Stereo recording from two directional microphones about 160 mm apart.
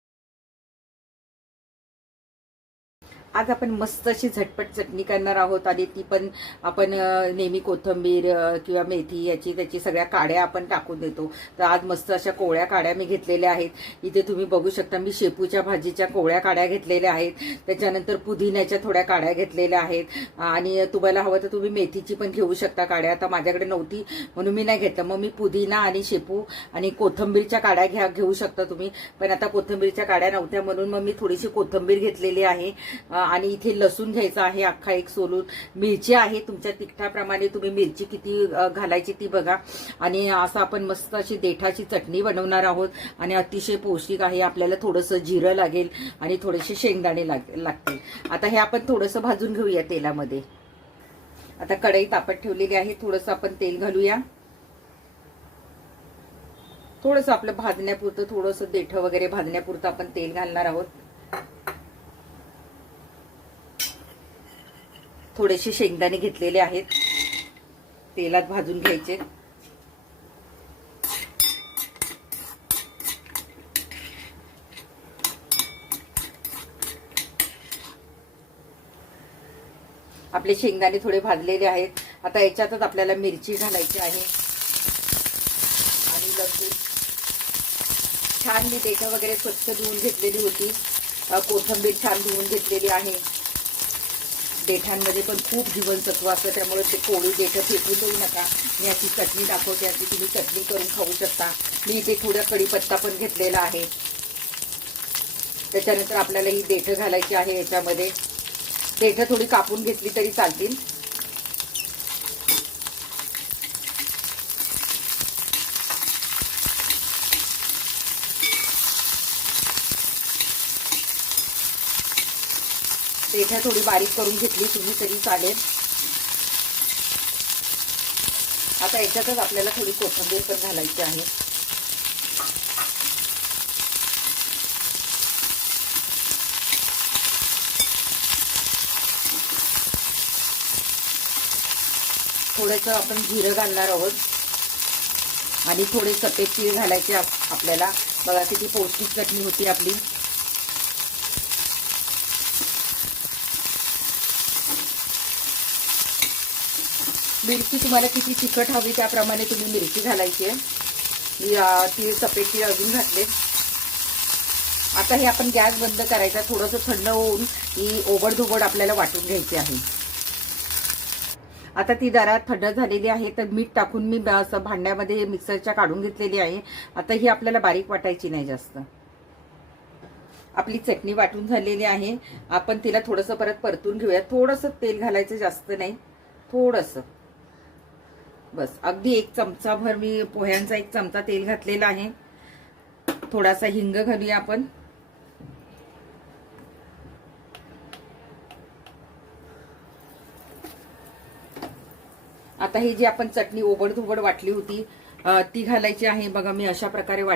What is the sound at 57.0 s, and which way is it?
Speech, 25° right (ahead or behind).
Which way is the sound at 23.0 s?
25° right (ahead or behind).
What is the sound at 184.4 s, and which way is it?
A woman's voice, 20° right (ahead or behind).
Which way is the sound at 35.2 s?
20° right (ahead or behind).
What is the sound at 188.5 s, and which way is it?
A woman's voice, 25° right (ahead or behind).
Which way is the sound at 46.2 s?
35° right (ahead or behind).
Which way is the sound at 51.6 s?
20° right (ahead or behind).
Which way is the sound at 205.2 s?
50° right (ahead or behind).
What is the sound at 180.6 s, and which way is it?
A woman's voice, 30° right (ahead or behind).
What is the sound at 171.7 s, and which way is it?
Speech, 15° right (ahead or behind).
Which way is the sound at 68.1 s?
45° right (ahead or behind).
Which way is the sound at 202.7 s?
30° right (ahead or behind).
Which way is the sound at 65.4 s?
15° right (ahead or behind).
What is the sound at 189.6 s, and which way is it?
Speech, 50° right (ahead or behind).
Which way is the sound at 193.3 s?
50° right (ahead or behind).